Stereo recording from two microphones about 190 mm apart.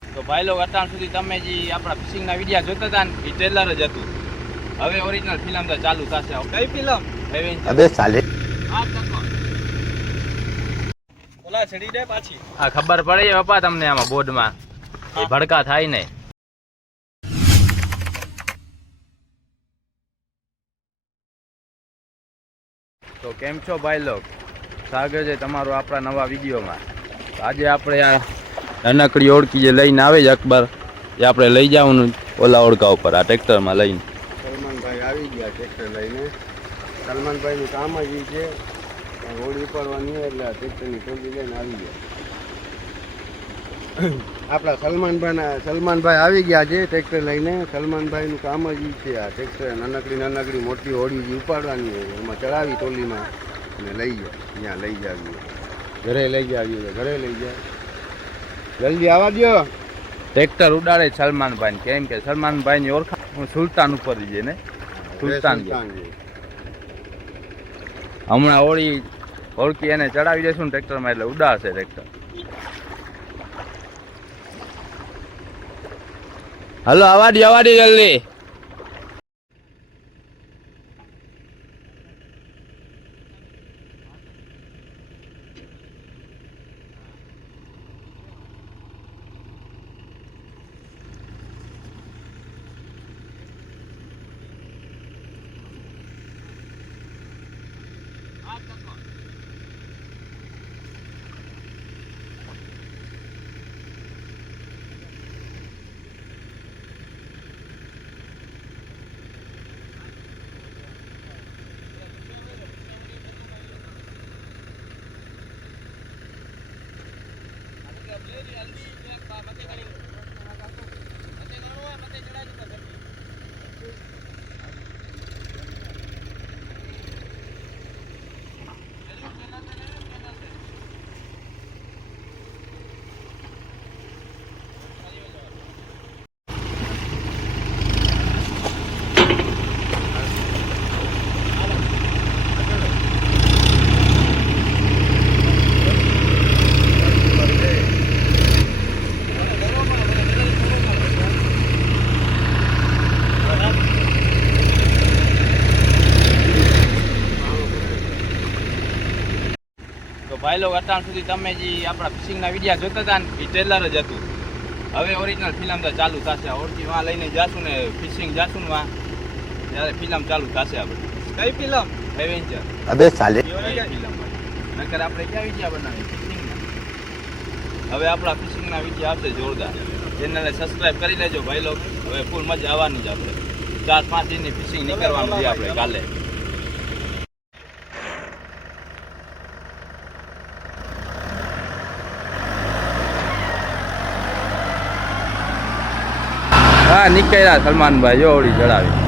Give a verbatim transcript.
તો ભાઈ લોકો અત્યાર સુધી તમે જે આપણા ફિશિંગના વિડીયા જોતા હતા ને એ ટ્રેલર જ હતું. હવે ઓરિજિનલ ફિલ્મ તો ચાલુ થશે. કઈ ફિલ્મ? અબે સાલે આ તકો ઓલા છડી દે પાછી. આ ખબર પડી પપ્પા તમને આમાં બોર્ડમાં એ ભડકા થાય ને. તો કેમ છો ભાઈ લોક, સ્વાગત છે તમારું આપણા નવા વિડીયોમાં. આજે આપણે આ નાનકડી ઓળખી જે લઈને આવે છે અકબર, એ આપણે લઈ જવાનું ઓલા ઓળખા ઉપર આ ટ્રેક્ટરમાં લઈને. સલમાનભાઈ આવી ગયા ટ્રેક્ટર લઈને. સલમાનભાઈનું કામ જ એ છે રોડ ઉપાડવાની એટલે ટ્રેક્ટરની ટોલી લઈને આવી ગયા. આપણા સલમાનભાઈના સલમાનભાઈ આવી ગયા છે ટ્રેક્ટર લઈને. સલમાનભાઈનું કામ જ એ છે આ ટ્રેક્ટર નાનકડી નાનકડી મોટી હોડી જે ઉપાડવાની હોય એમાં ચડાવી ટોલીમાં અને લઈ જાય. ત્યાં લઈ જાવીએ, ઘરે લઈ જાવીએ, ઘરે લઈ જાય. જલ્દી આવવા દો. ટ્રેક્ટર ઉડાડે સલમાનભાઈ, કેમ કે સલમાનભાઈની ઓળખાણ હું સુલતાન ઉપર છે ને. સુલતાન હમણાં ઓળી ઓળખી એને ચડાવી દઈશું ને ટ્રેક્ટરમાં એટલે ઉડાડશે ટ્રેક્ટર. હલો આવા દે, આવા દે જલ્દી. ભાઈ લોકો અત્યાર સુધી તમે જે આપણા ફિશિંગના વિડીયા જોતા હતા ને એ ટ્રેલર જ હતું. હવે ઓરિજિનલ ફિલ્મ તો ચાલુ થશે. ઓળખી વાં લઈને જાશું ને ફિશિંગ જાશું ને વાં ત્યારે ફિલ્મ ચાલુ થશે. આપણે કઈ ફિલ્મ? એવેન્જર. અબે સાલે ફિલ્મ નકર આપણે ક્યાં વિડીયા બનાવી ફિશિંગના. હવે આપણા ફિશિંગના વિડીયા આવશે જોરદાર. ચેનલને સબસ્ક્રાઈબ કરી લેજો ભાઈ લોકો. હવે ફૂલ મજા આવવાની જ. આપણે ચાર પાંચ દિનની ફિશિંગ નીકળવાનું છે આપણે કાલે. હા નીકળ્યા સલમાનભાઈ જો ઓળી ચડાવી.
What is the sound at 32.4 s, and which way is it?
Speech, 15° left (ahead or behind).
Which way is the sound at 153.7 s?
40° left (ahead or behind).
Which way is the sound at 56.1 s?
25° right (ahead or behind).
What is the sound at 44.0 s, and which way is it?
A man's voice, 30° left (ahead or behind).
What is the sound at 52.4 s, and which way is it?
Speech, 5° right (ahead or behind).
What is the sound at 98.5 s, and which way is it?
Vehicle, 5° right (ahead or behind).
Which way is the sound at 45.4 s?
10° right (ahead or behind).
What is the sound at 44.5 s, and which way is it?
Speech, 45° left (ahead or behind).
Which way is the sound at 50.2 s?
5° right (ahead or behind).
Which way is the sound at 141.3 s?
35° left (ahead or behind).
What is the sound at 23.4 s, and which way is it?
Speech, centre (ahead or behind).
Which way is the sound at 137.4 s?
45° left (ahead or behind).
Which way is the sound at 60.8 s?
20° right (ahead or behind).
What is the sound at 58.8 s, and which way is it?
Speech, 35° right (ahead or behind).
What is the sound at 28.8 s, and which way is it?
A man's voice, 25° left (ahead or behind).